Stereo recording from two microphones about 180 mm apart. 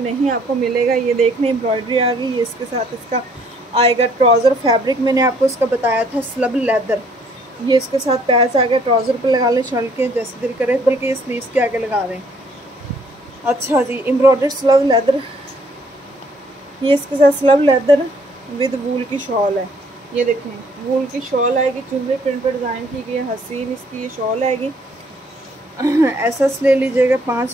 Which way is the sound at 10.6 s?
10° right (ahead or behind).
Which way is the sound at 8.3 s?
30° right (ahead or behind).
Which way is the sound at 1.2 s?
30° right (ahead or behind).